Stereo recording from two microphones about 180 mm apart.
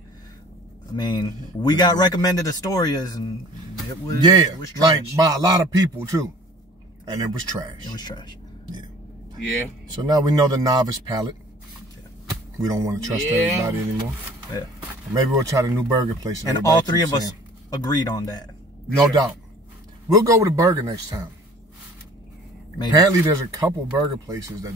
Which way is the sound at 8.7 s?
20° right (ahead or behind).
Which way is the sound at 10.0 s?
20° right (ahead or behind).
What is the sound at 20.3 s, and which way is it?
Speech, 20° right (ahead or behind).